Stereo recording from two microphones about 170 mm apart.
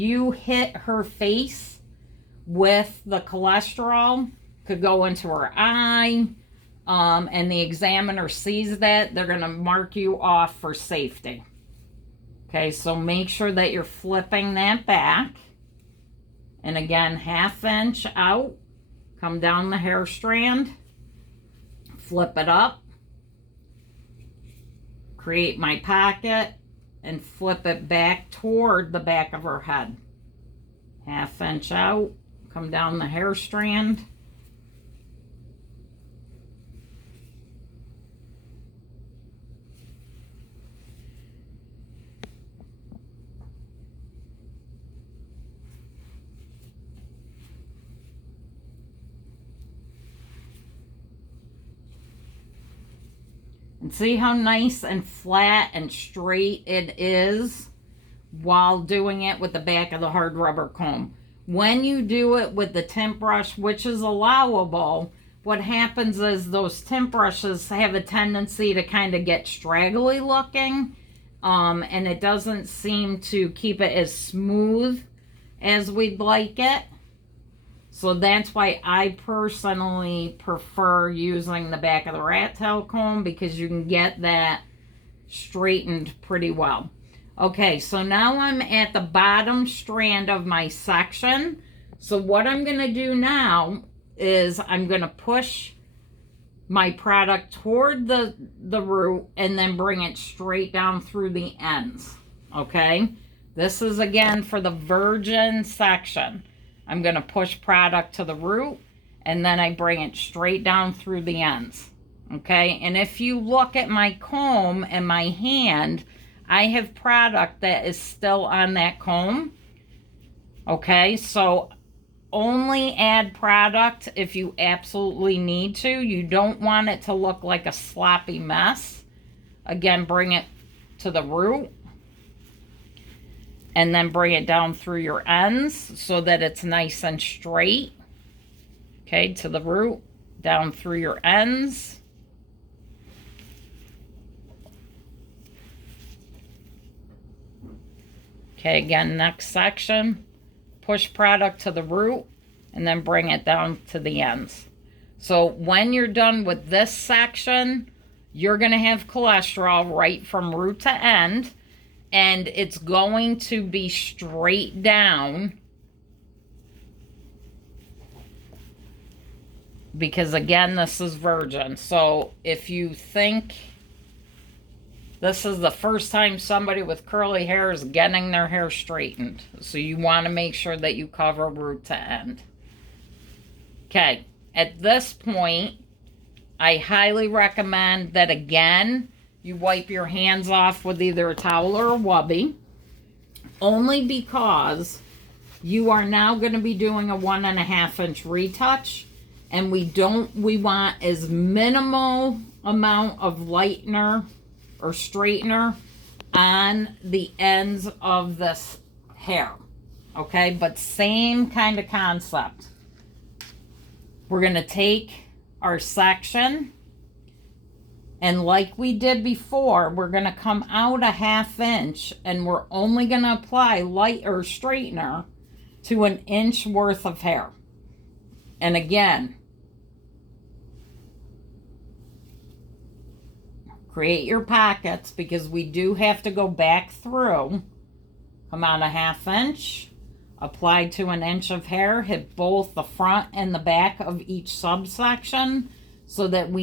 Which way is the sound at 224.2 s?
45° left (ahead or behind).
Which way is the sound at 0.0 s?
40° left (ahead or behind).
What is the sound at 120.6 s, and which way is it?
Speech, 65° left (ahead or behind).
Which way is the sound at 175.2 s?
60° left (ahead or behind).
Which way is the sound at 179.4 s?
60° left (ahead or behind).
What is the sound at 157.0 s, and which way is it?
Speech, 65° left (ahead or behind).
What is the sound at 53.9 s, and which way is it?
Speech, 35° left (ahead or behind).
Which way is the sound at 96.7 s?
45° left (ahead or behind).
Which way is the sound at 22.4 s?
50° left (ahead or behind).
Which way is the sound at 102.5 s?
40° left (ahead or behind).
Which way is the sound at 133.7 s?
50° left (ahead or behind).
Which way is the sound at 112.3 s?
60° left (ahead or behind).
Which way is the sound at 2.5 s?
50° left (ahead or behind).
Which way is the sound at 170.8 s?
60° left (ahead or behind).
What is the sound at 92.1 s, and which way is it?
Speech, 40° left (ahead or behind).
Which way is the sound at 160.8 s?
40° left (ahead or behind).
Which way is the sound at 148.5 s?
65° left (ahead or behind).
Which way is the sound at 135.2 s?
40° left (ahead or behind).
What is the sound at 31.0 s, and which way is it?
Speech, 50° left (ahead or behind).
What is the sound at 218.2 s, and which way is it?
Speech, 40° left (ahead or behind).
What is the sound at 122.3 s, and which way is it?
Speech, 40° left (ahead or behind).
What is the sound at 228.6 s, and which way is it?
Speech, 40° left (ahead or behind).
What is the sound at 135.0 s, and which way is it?
Speech, 25° left (ahead or behind).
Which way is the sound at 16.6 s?
45° left (ahead or behind).